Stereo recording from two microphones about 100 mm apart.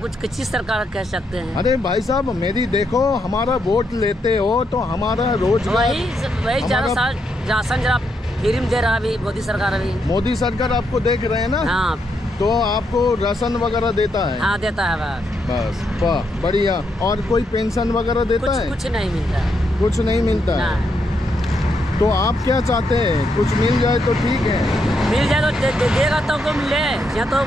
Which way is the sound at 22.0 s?
30° left (ahead or behind).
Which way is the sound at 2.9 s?
35° left (ahead or behind).